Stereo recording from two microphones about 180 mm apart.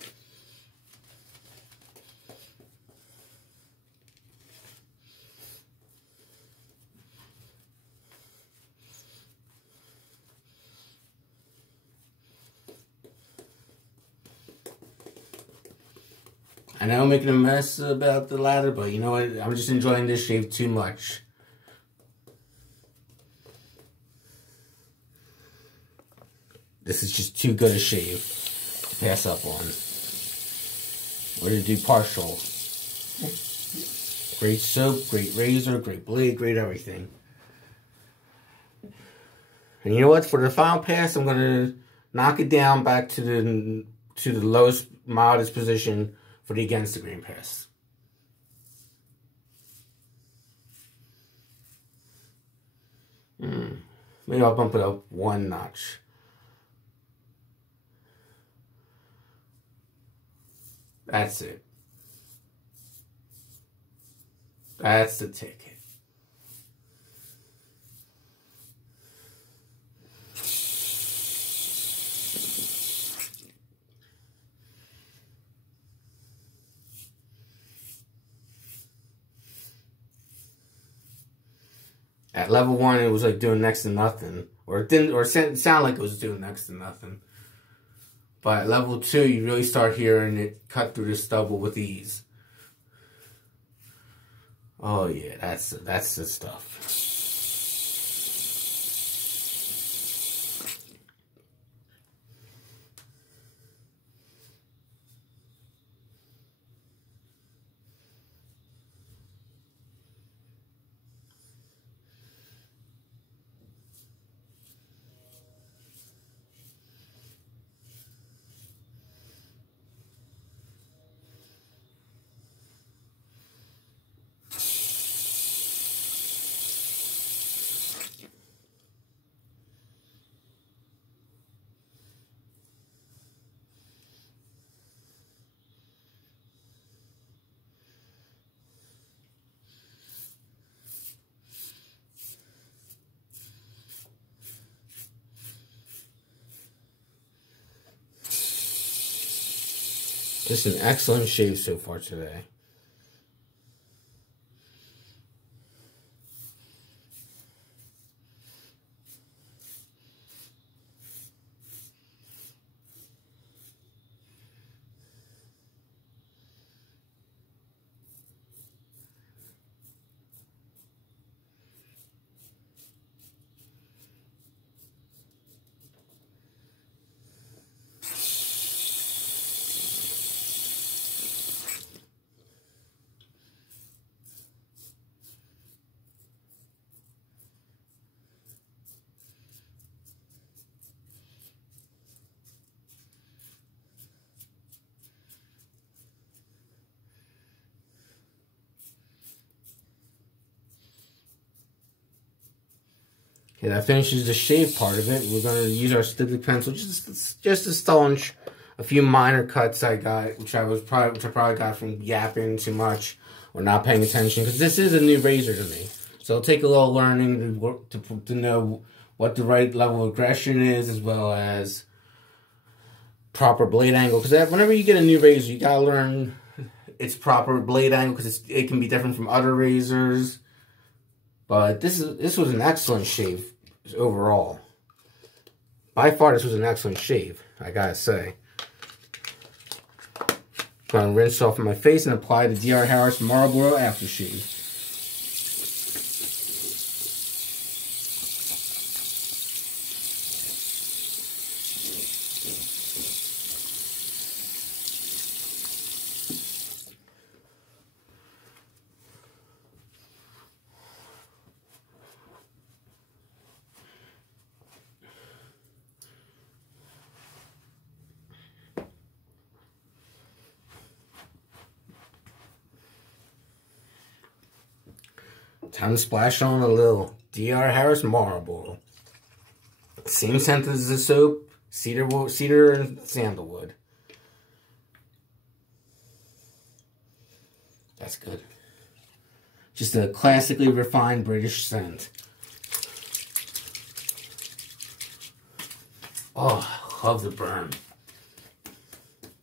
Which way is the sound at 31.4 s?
30° left (ahead or behind).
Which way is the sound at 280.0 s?
15° left (ahead or behind).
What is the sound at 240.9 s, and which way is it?
Speech, centre (ahead or behind).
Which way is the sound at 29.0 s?
35° left (ahead or behind).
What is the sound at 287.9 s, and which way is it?
Speech, 25° left (ahead or behind).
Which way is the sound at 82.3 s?
20° left (ahead or behind).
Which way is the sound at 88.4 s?
15° left (ahead or behind).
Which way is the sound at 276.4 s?
25° left (ahead or behind).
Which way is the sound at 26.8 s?
15° left (ahead or behind).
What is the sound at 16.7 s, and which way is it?
Speech, 30° left (ahead or behind).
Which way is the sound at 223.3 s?
30° left (ahead or behind).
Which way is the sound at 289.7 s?
45° left (ahead or behind).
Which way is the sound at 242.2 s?
35° left (ahead or behind).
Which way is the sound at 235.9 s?
10° left (ahead or behind).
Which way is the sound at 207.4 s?
Centre (ahead or behind).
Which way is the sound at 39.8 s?
5° left (ahead or behind).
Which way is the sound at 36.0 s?
25° left (ahead or behind).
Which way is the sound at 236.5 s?
Centre (ahead or behind).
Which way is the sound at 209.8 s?
20° left (ahead or behind).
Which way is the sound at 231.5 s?
25° left (ahead or behind).